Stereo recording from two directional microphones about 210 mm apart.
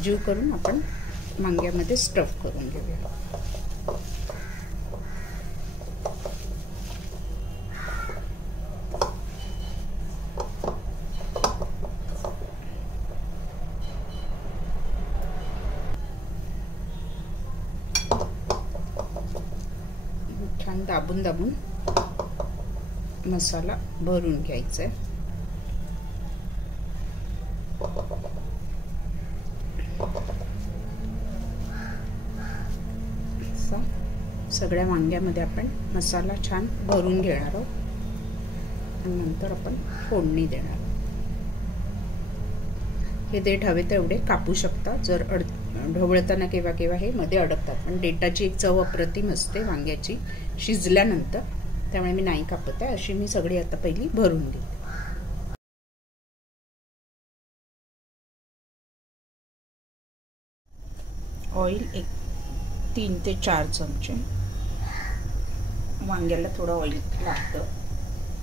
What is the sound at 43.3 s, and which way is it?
A woman's voice, 50° left (ahead or behind).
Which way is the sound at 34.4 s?
45° left (ahead or behind).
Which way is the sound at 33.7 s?
40° left (ahead or behind).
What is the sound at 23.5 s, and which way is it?
A woman's voice, 45° left (ahead or behind).